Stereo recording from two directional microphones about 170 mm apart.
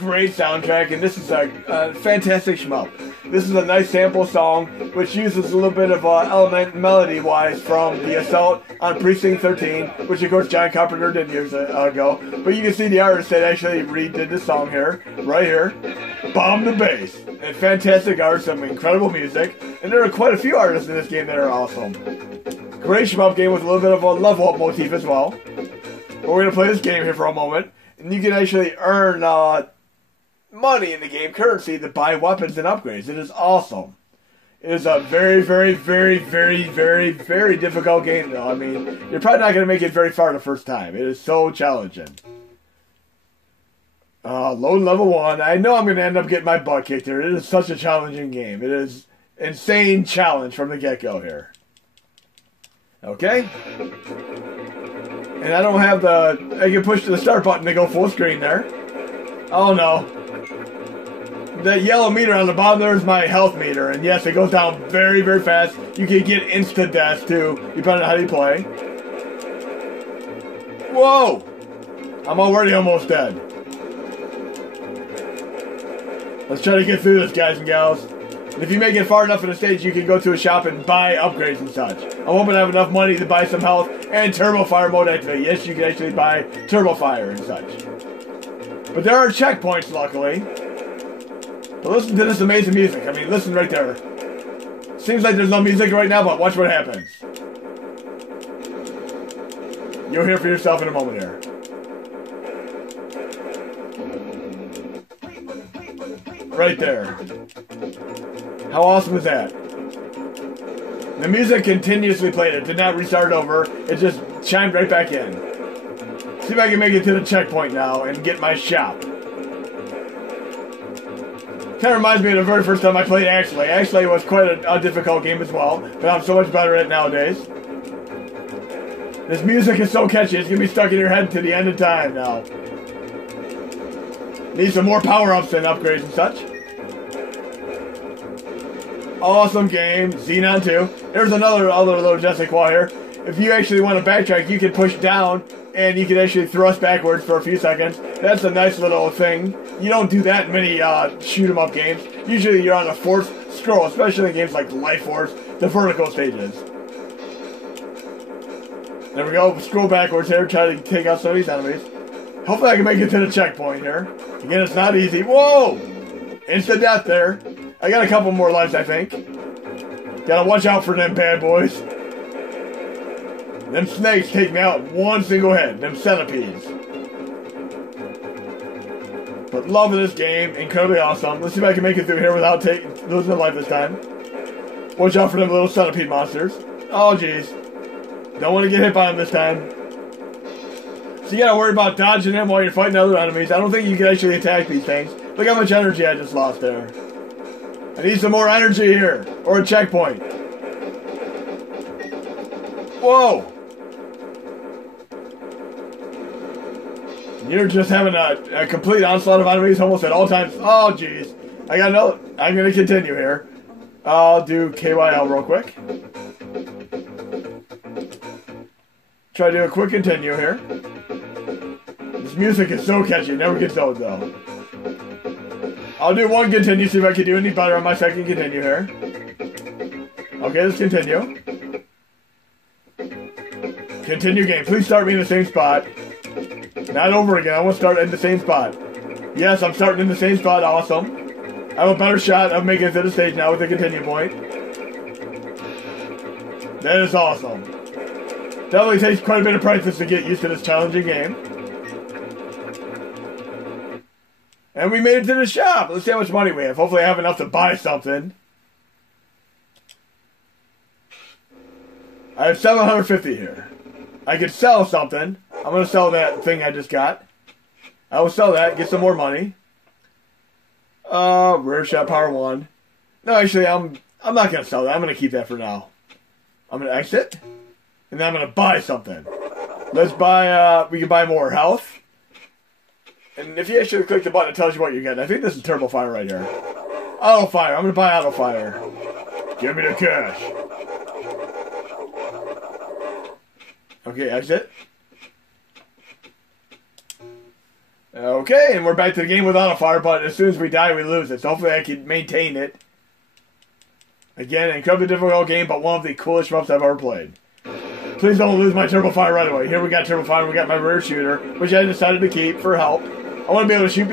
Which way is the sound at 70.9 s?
30° left (ahead or behind).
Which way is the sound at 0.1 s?
25° left (ahead or behind).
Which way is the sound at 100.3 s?
25° left (ahead or behind).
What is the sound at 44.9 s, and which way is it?
A man's voice, 25° left (ahead or behind).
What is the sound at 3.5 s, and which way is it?
Speech, 15° left (ahead or behind).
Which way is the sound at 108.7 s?
25° left (ahead or behind).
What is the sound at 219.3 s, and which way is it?
A man's voice, 25° left (ahead or behind).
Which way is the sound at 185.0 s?
25° left (ahead or behind).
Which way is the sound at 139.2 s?
30° left (ahead or behind).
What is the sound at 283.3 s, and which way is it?
Speech, 25° left (ahead or behind).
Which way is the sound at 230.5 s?
30° left (ahead or behind).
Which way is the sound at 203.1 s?
30° left (ahead or behind).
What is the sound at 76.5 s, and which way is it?
A man's voice, 25° left (ahead or behind).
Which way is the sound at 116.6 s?
25° left (ahead or behind).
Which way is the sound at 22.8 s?
25° left (ahead or behind).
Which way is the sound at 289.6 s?
25° left (ahead or behind).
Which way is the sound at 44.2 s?
20° left (ahead or behind).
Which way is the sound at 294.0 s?
25° left (ahead or behind).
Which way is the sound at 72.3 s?
30° left (ahead or behind).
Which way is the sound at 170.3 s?
25° left (ahead or behind).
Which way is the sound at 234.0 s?
25° left (ahead or behind).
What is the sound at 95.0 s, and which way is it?
A man's voice, 30° left (ahead or behind).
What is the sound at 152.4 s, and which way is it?
Speech, 25° left (ahead or behind).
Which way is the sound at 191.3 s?
30° left (ahead or behind).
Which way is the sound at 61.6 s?
25° left (ahead or behind).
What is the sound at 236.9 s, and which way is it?
A man's voice, 25° left (ahead or behind).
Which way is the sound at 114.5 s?
25° left (ahead or behind).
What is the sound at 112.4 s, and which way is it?
A man's voice, 25° left (ahead or behind).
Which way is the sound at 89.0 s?
25° left (ahead or behind).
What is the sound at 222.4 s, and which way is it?
A man's voice, 25° left (ahead or behind).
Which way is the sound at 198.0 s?
30° left (ahead or behind).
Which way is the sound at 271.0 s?
25° left (ahead or behind).